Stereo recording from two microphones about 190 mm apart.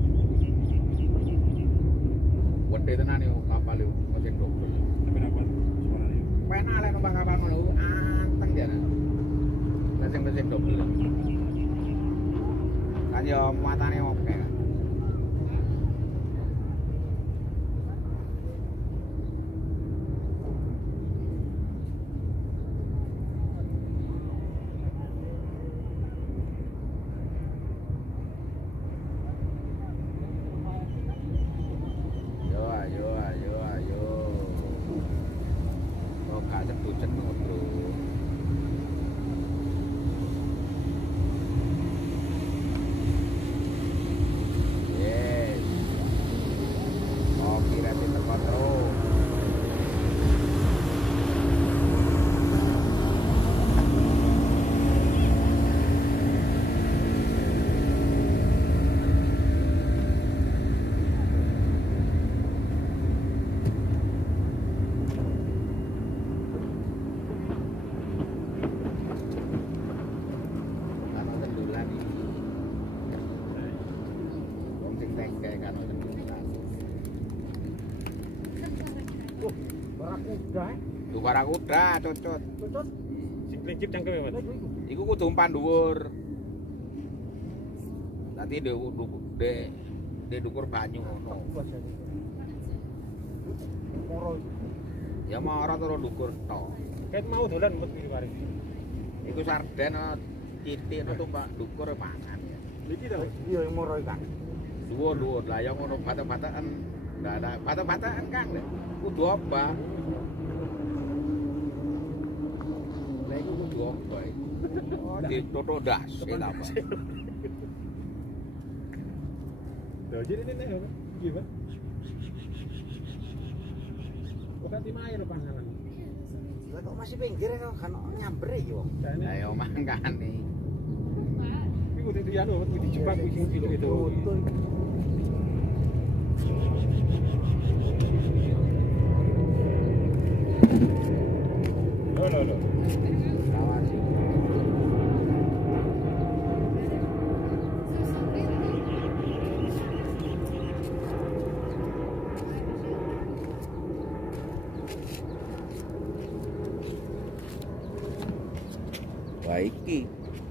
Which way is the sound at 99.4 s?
65° left (ahead or behind).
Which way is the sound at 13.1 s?
65° left (ahead or behind).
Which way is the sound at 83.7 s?
60° left (ahead or behind).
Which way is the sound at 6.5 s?
55° left (ahead or behind).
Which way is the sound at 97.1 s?
55° left (ahead or behind).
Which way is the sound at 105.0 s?
60° left (ahead or behind).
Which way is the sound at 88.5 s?
70° left (ahead or behind).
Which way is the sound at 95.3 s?
70° left (ahead or behind).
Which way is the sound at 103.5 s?
15° right (ahead or behind).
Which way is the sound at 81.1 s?
65° left (ahead or behind).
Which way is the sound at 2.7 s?
60° left (ahead or behind).